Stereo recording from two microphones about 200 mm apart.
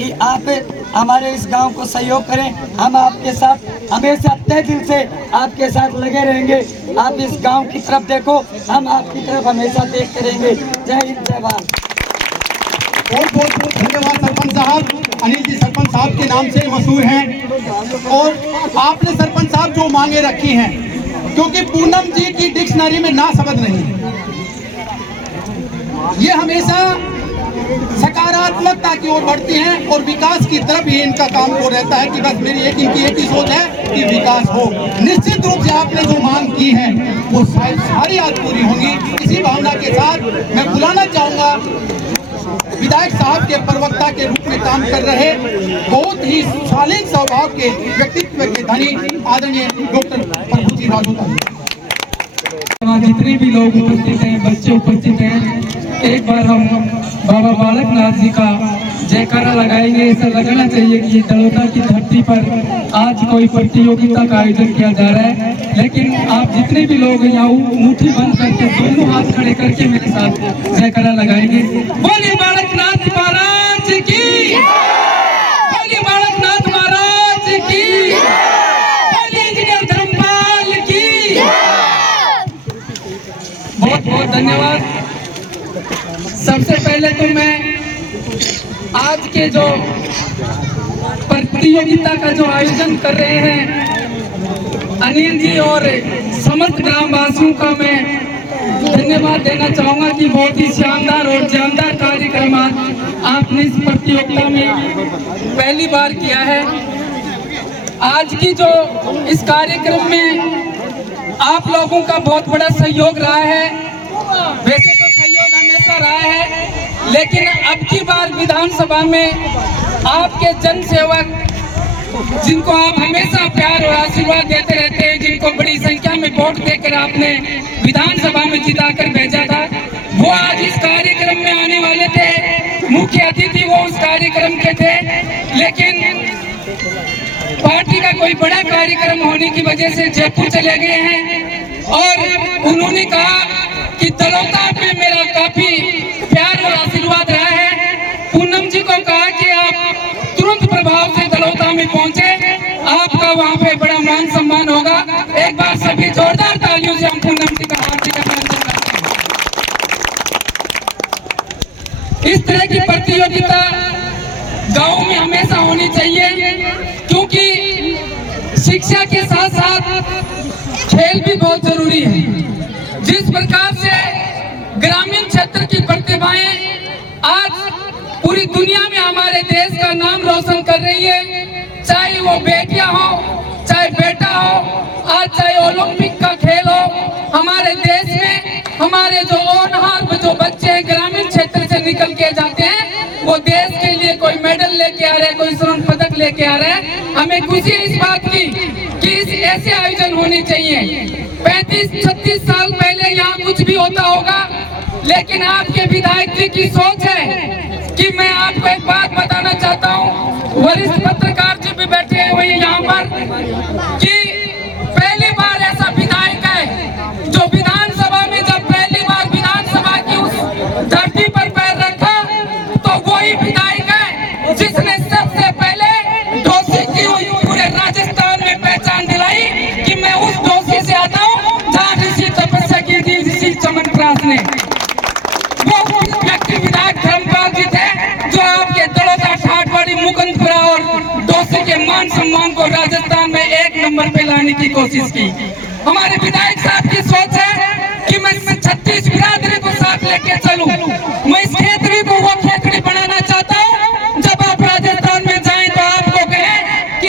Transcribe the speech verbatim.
आप हमारे इस गांव को सहयोग करें, हम आपके साथ हमेशा तहे दिल से आपके साथ लगे रहेंगे। आप इस गांव की तरफ देखो, हम आपकी तरफ हमेशा देखते रहेंगे। जय हिंद, जय भारत। बहुत बहुत बहुत धन्यवाद सरपंच साहब। अनिल जी सरपंच साहब के नाम से मशहूर हैं और आपने सरपंच साहब जो मांगे रखी हैं, क्योंकि पूनम जी की डिक्शनरी में ना शब्द नहीं है। ये हमेशा सकारात्मकता की ओर बढ़ती हैं और विकास की तरफ ही इनका काम हो रहता है कि बस मेरी एक इनकी एक ही सोच है कि विकास हो। निश्चित रूप से आपने जो मांग की है वो शायद सारी आज पूरी होंगी। इसी भावना के साथ मैं बुलाना चाहूँगा विधायक साहब के प्रवक्ता के रूप में काम कर रहे बहुत ही शालीन स्वभाव के व्यक्तित्व के धनी आदरणीय डॉक्टर प्रभुजी राजोता। जितने भी लोग उपस्थित हैं, बच्चे उपस्थित हैं, एक बार हम बाबा बालकनाथ जी का जयकारा लगाएंगे। ऐसा लगना चाहिए कि तलोदा की धरती पर आज कोई प्रतियोगिता का आयोजन किया जा रहा है। लेकिन आप जितने भी लोग यहाँ मुट्ठी बंद करके दोनों हाथ खड़े करके मेरे साथ जयकारा लगाएंगे। बोलिए बालकनाथ महाराज की, बोलिए बालकनाथ महाराज की, बोलिए इंजीनियर धर्मपाल की। बहुत बहुत धन्यवाद। सबसे पहले तो मैं आज के जो प्रतियोगिता का जो आयोजन कर रहे हैं अनिल जी और समस्त ग्रामवासियों का मैं धन्यवाद देना चाहूँगा कि बहुत ही शानदार और जानदार कार्यक्रम आपने इस प्रतियोगिता में पहली बार किया है। आज की जो इस कार्यक्रम में आप लोगों का बहुत बड़ा सहयोग रहा है। वैसे तो सहयोग हमेशा रहा है, लेकिन अब की बार विधानसभा में आपके जन सेवक जिनको आप हमेशा प्यार और आशीर्वाद देते रहते हैं, जिनको बड़ी संख्या में वोट देकर आपने विधानसभा में जिताकर भेजा था, वो आज इस कार्यक्रम में आने वाले थे। मुख्य अतिथि वो उस कार्यक्रम के थे, लेकिन पार्टी का कोई बड़ा कार्यक्रम होने की वजह से जयपुर चले गए हैं और उन्होंने कहा कि तलोदा पे मेरा काफी प्यार और आशीर्वाद रहा है। पूनम जी को कहा कि आप तुरंत प्रभाव से तलोदा में पहुंचे, आपका वहां पे बड़ा मान सम्मान होगा। एक बार सभी जोरदार तालियों से हम पूनम जी का हार्दिक अभिनंदन करते हैं। इस तरह की प्रतियोगिता गाँव में हमेशा होनी चाहिए, क्योंकि शिक्षा के साथ साथ खेल भी बहुत जरूरी है। जिस प्रकार से ग्रामीण क्षेत्र की प्रतिभाएं आज पूरी दुनिया में हमारे देश का नाम रोशन कर रही है, चाहे वो बेटियां हो चाहे बेटा हो, आज चाहे ओलंपिक का खेल हो, हमारे देश में हमारे जो होनहार जो बच्चे ग्रामीण क्षेत्र से निकल के जाते हैं वो देश के लिए कोई मेडल लेके आ रहे हैं, कोई स्वर्ण पदक लेके आ रहे हैं। हमें खुशी इस बात की कि इस ऐसे आयोजन होने चाहिए। पैंतीस छत्तीस साल पहले यहाँ कुछ भी होता होगा, लेकिन आपके विधायक जी की सोच है कि मैं आपको एक बात बताना चाहता हूँ, वरिष्ठ पत्रकार जी भी बैठे हुए हैं यहाँ पर, कि पहली बार ऐसा विधायक है जो विधानसभा में जब पहली बार विधानसभा की उस धरती पर पैर रखा तो वही विधायक है जिसने सबसे पहले दोषी की पूरे राजस्थान में पहचान दिलाई कि मैं उस दोषी से आता हूँ जहाँ ऋषि तपस्या की थी ऋषि चमनप्रास ने। वो व्यक्ति विधायक धर्मपाल जी थे जो आपके तलोदा ठाठवाड़ी मुकुंदपुरा और दोषी के मान सम्मान को राजस्थान में एक नंबर पे लाने की कोशिश की। हमारे विधायक साहब की सोच है कि मैं छत्तीस बिरादरी को साथ लेके चलूं। मैं इस खेतड़ी को वो खेतड़ी बनाना चाहता हूँ, जब आप राजस्थान में जाएं तो आपको कहें कि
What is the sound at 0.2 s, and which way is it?
A man's voice, 25° left (ahead or behind).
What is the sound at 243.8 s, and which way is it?
Speech, 65° left (ahead or behind).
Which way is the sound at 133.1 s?
60° left (ahead or behind).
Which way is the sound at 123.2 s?
60° left (ahead or behind).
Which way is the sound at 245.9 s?
65° left (ahead or behind).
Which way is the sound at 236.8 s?
60° left (ahead or behind).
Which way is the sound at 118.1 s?
25° left (ahead or behind).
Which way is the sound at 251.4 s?
70° left (ahead or behind).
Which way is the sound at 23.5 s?
35° left (ahead or behind).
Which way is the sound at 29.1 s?
55° left (ahead or behind).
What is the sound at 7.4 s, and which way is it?
Speech, centre (ahead or behind).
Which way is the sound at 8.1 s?
25° left (ahead or behind).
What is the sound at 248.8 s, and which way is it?
Speech, 65° left (ahead or behind).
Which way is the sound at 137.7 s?
60° left (ahead or behind).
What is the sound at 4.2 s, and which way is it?
A man's voice, 25° left (ahead or behind).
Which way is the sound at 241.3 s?
65° left (ahead or behind).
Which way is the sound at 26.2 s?
50° left (ahead or behind).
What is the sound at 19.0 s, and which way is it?
A man's voice, 35° left (ahead or behind).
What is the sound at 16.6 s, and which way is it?
A man's voice, 15° left (ahead or behind).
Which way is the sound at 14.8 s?
45° left (ahead or behind).